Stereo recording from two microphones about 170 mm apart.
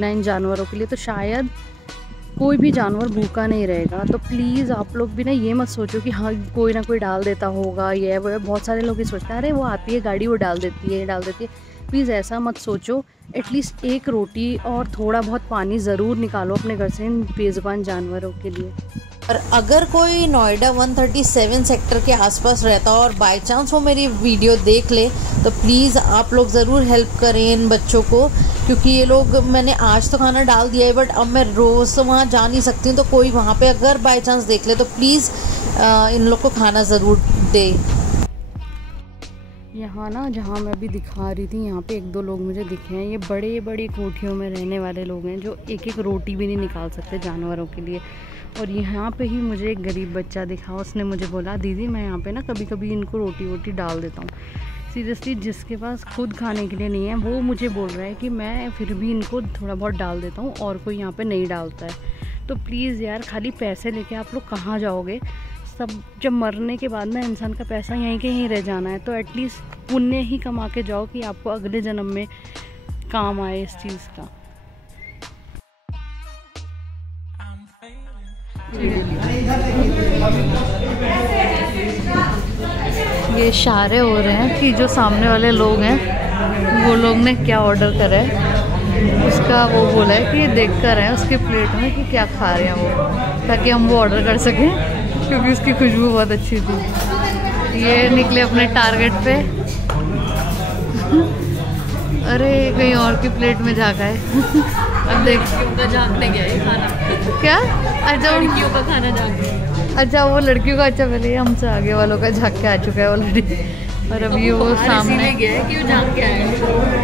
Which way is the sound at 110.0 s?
20° left (ahead or behind).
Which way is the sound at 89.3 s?
15° left (ahead or behind).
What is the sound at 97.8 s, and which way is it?
Speech, 10° left (ahead or behind).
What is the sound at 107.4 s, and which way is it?
Speech, centre (ahead or behind).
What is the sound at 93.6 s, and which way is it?
Speech, 15° left (ahead or behind).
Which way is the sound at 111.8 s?
20° left (ahead or behind).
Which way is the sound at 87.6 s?
20° left (ahead or behind).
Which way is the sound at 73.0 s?
10° right (ahead or behind).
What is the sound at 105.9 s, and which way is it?
A woman's voice, 70° left (ahead or behind).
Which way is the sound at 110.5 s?
Centre (ahead or behind).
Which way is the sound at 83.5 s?
30° left (ahead or behind).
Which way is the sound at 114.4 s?
Centre (ahead or behind).